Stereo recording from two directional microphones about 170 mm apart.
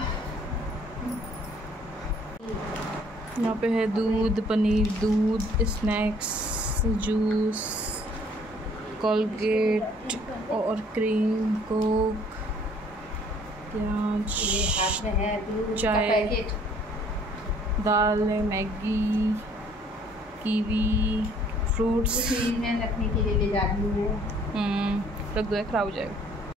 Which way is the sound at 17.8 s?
15° right (ahead or behind).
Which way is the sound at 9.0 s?
5° right (ahead or behind).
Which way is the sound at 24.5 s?
5° right (ahead or behind).